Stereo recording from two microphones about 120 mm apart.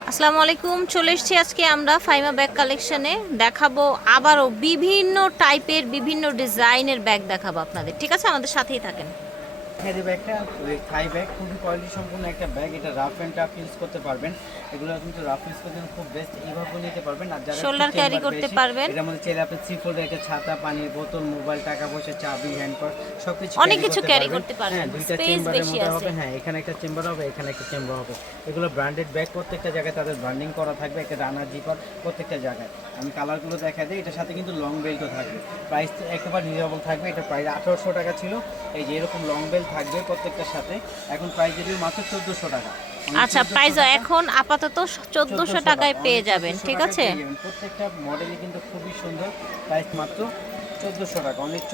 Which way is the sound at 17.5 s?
5° right (ahead or behind).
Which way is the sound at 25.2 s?
15° right (ahead or behind).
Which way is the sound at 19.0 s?
10° left (ahead or behind).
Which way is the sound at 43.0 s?
5° right (ahead or behind).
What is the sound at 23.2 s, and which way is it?
A woman's voice, centre (ahead or behind).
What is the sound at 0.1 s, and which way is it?
Speech, centre (ahead or behind).